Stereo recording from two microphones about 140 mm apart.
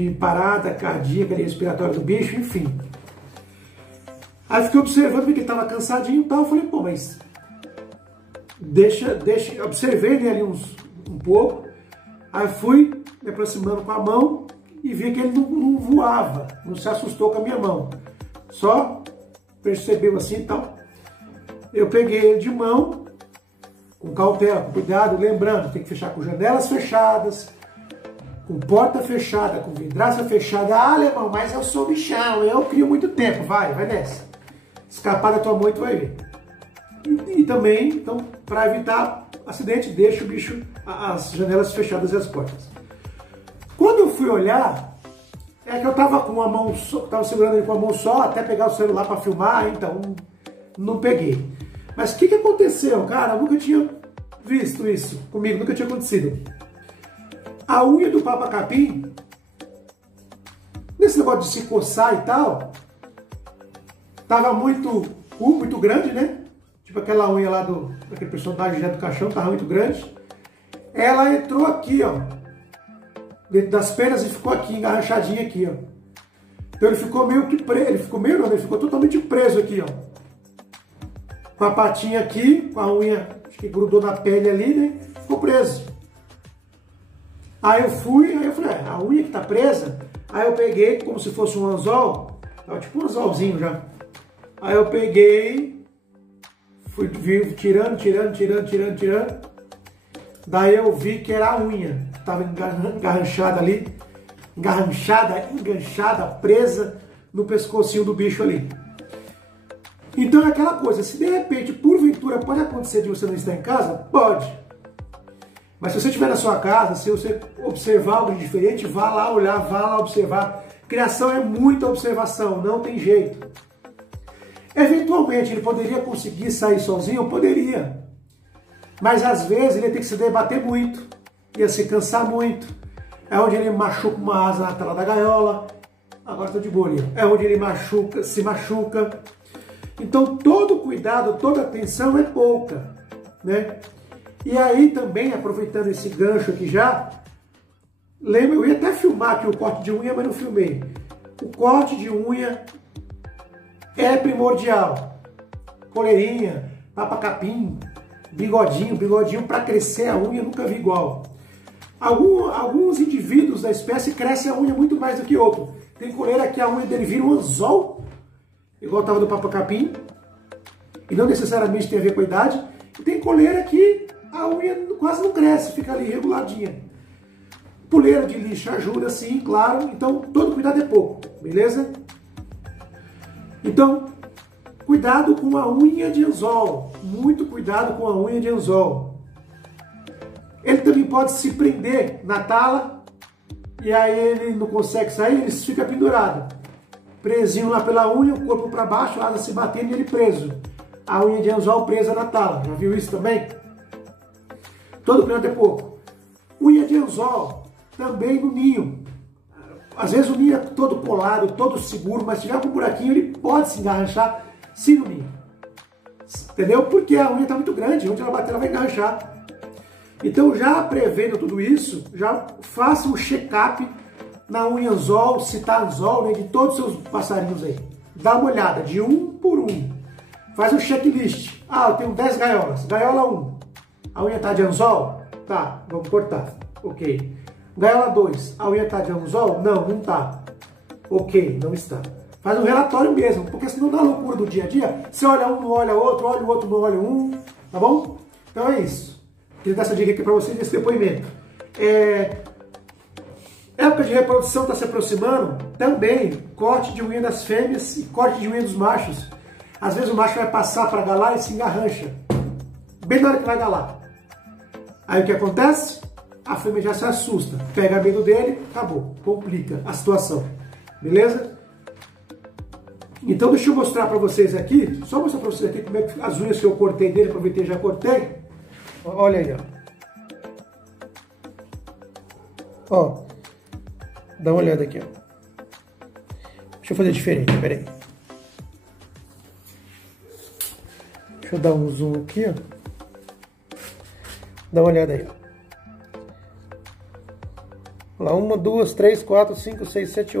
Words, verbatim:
parada cardíaca e respiratória do bicho, enfim. Aí fiquei observando, vi que ele estava cansadinho e tal, eu falei, pô, mas deixa, deixa, observei ele ali uns, um pouco, aí fui me aproximando com a mão e vi que ele não, não voava, não se assustou com a minha mão, só percebeu assim e tal. Eu peguei ele de mão, com cautela, com cuidado, lembrando, tem que fechar com janelas fechadas, com porta fechada, com vidraça fechada. Ah, alemão, mas eu sou bichão, eu crio muito tempo. Vai, vai nessa. Escapar da tua mão e tu vai ver. E, e também, então, para evitar acidente, deixa o bicho, as janelas fechadas e as portas. Quando eu fui olhar, é que eu tava com a mão, tava segurando ele com a mão só, até pegar o celular para filmar, então não peguei. Mas o que que aconteceu, cara? Eu nunca tinha visto isso comigo, nunca tinha acontecido. A unha do papa-capim, nesse negócio de se coçar e tal, tava muito, uh, muito grande, né? Tipo aquela unha lá do, daquele personagem do caixão, tava muito grande. Ela entrou aqui, ó, dentro das pernas e ficou aqui, engarranchadinha aqui, ó. Então ele ficou meio que preso, ele ficou meio, não, ele ficou totalmente preso aqui, ó. Com a patinha aqui, com a unha, acho que grudou na pele ali, né? Ficou preso. Aí eu fui, aí eu falei, ah, a unha que tá presa, aí eu peguei como se fosse um anzol, tava tipo um anzolzinho já. Aí eu peguei, fui tirando, tirando, tirando, tirando, tirando. Daí eu vi que era a unha, que tava engarranchada ali, engarranchada, enganchada, presa no pescocinho do bicho ali. Então é aquela coisa, se de repente, porventura, pode acontecer de você não estar em casa, pode. Mas se você estiver na sua casa, se você observar algo diferente, vá lá olhar, vá lá observar. Criação é muita observação, não tem jeito. Eventualmente ele poderia conseguir sair sozinho, poderia. Mas às vezes ele tem que se debater muito, ia se cansar muito. É onde ele machuca uma asa na tela da gaiola, agora estou de boa ali. É onde ele machuca, se machuca. Então todo cuidado, toda atenção é pouca, né? E aí também, aproveitando esse gancho aqui já, lembra, eu ia até filmar aqui o corte de unha, mas não filmei. O corte de unha é primordial. Coleirinha, papa-capim, bigodinho, bigodinho para crescer a unha, nunca vi igual. Algum, alguns indivíduos da espécie crescem a unha muito mais do que outro. Tem coleira que a unha dele vira um anzol, igual estava do Papa Capim, e não necessariamente tem a ver com a idade. E tem coleira que a unha quase não cresce, fica ali reguladinha. Puleira de lixo ajuda sim, claro, então todo cuidado é pouco, beleza? Então, cuidado com a unha de anzol, muito cuidado com a unha de anzol. Ele também pode se prender na tala, e aí ele não consegue sair, ele fica pendurado. Presinho lá pela unha, o corpo para baixo, a asa se batendo e ele preso. A unha de anzol presa na tala, já viu isso também? Todo cuidado é pouco. Unha de anzol, também no ninho. Às vezes o ninho é todo colado, todo seguro, mas se tiver algum buraquinho, ele pode se engarranchar sim no ninho. Entendeu? Porque a unha está muito grande, onde ela bater ela vai engarranchar. Então, já prevendo tudo isso, já faça um check-up na unha anzol, se está anzol, né, de todos os seus passarinhos aí. Dá uma olhada, de um por um. Faz um checklist. Ah, eu tenho dez gaiolas. Gaiola um. A unha está de anzol? Tá, vamos cortar. Ok. Gaiola dois. A unha está de anzol? Não, não está. Ok, não está. Faz um relatório mesmo, porque senão dá loucura do dia a dia. Você olha um, não olha outro, olha o outro, não olha um. Tá bom? Então é isso. Queria dar essa dica aqui para vocês nesse depoimento. É... Época de reprodução está se aproximando. Também, corte de unha das fêmeas e corte de unha dos machos. Às vezes o macho vai passar para galar e se engarrancha. Bem na hora que vai galar. Aí o que acontece? A fêmea já se assusta. Pega medo dele, acabou. Complica a situação. Beleza? Então deixa eu mostrar para vocês aqui. Só mostrar para vocês aqui como é que as unhas que eu cortei dele. Aproveitei e já cortei. Olha aí, ó. Ó. Dá uma olhada aqui, ó. Deixa eu fazer diferente, peraí. Deixa eu dar um zoom aqui, ó. Dá uma olhada aí, ó. Lá, uma, duas, três, quatro, cinco, seis, sete, oito.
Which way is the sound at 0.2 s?
20° right (ahead or behind).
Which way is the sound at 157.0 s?
20° right (ahead or behind).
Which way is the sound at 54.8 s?
20° right (ahead or behind).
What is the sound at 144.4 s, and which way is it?
Speech, 25° right (ahead or behind).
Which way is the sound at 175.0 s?
20° right (ahead or behind).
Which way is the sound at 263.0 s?
20° right (ahead or behind).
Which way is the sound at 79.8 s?
15° right (ahead or behind).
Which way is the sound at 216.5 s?
20° right (ahead or behind).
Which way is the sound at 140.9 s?
20° right (ahead or behind).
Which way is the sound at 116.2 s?
15° right (ahead or behind).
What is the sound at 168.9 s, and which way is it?
Speech, 20° right (ahead or behind).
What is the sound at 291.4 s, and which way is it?
Speech, 15° left (ahead or behind).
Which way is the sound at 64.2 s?
20° right (ahead or behind).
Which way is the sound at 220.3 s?
20° right (ahead or behind).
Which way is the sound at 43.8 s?
20° right (ahead or behind).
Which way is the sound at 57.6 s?
20° right (ahead or behind).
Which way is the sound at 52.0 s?
25° right (ahead or behind).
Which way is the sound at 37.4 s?
20° right (ahead or behind).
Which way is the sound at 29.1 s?
15° right (ahead or behind).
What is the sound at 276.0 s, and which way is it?
Speech, 20° right (ahead or behind).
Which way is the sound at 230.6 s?
20° right (ahead or behind).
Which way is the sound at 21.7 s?
20° right (ahead or behind).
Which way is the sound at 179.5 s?
25° right (ahead or behind).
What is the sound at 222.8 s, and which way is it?
Speech, 20° right (ahead or behind).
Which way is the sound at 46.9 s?
20° right (ahead or behind).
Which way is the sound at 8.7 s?
15° right (ahead or behind).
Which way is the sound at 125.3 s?
25° right (ahead or behind).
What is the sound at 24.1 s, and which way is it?
A man's voice, 20° right (ahead or behind).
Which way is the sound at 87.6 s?
20° right (ahead or behind).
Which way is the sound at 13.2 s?
20° right (ahead or behind).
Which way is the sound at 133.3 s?
25° right (ahead or behind).